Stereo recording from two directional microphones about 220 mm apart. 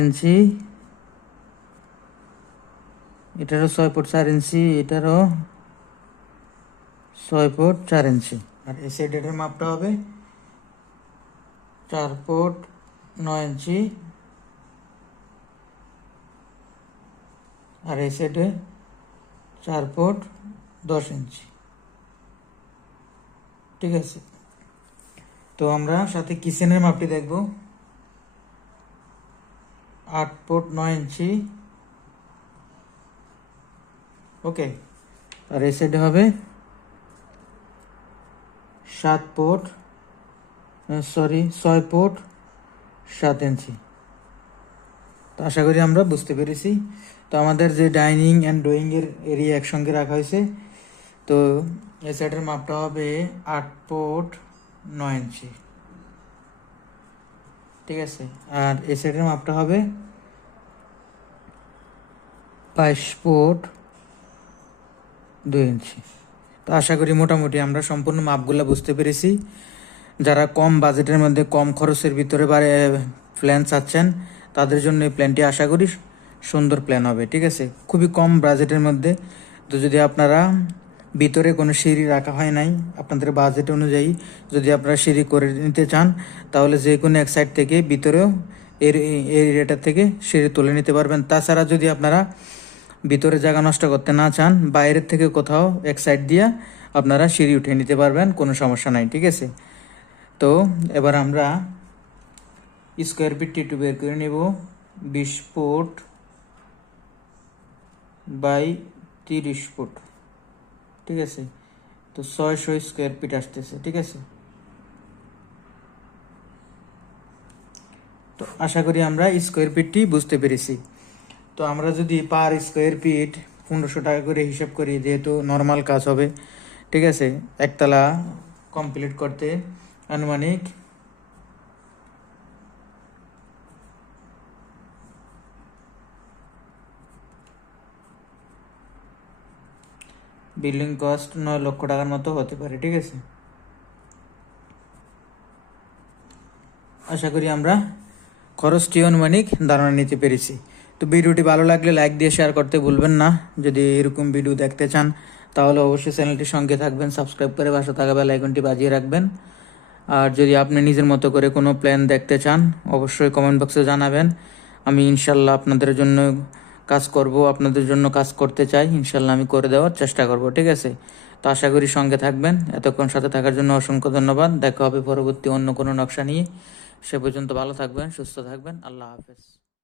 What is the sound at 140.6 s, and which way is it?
Speech, 30° left (ahead or behind).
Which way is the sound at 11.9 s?
25° left (ahead or behind).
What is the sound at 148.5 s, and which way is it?
A man's voice, 50° left (ahead or behind).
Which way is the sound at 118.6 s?
30° left (ahead or behind).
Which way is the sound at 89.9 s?
50° left (ahead or behind).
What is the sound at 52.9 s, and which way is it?
Speech, 10° left (ahead or behind).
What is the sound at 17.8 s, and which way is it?
Speech, 30° left (ahead or behind).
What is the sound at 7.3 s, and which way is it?
Speech, 45° left (ahead or behind).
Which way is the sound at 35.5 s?
50° left (ahead or behind).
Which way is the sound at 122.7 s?
45° left (ahead or behind).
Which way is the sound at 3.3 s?
45° left (ahead or behind).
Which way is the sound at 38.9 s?
45° left (ahead or behind).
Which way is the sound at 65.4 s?
45° left (ahead or behind).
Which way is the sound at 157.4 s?
45° left (ahead or behind).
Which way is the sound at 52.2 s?
25° left (ahead or behind).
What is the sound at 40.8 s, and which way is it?
Speech, 40° left (ahead or behind).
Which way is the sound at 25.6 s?
45° left (ahead or behind).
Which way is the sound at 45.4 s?
50° left (ahead or behind).